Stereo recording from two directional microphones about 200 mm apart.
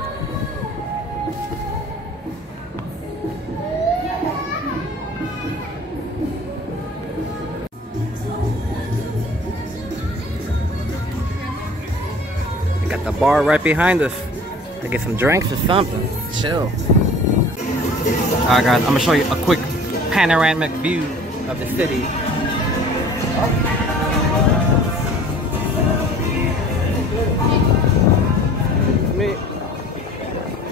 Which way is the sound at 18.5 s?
Centre (ahead or behind).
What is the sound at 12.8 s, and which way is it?
Speech, 5° right (ahead or behind).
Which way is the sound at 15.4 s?
25° right (ahead or behind).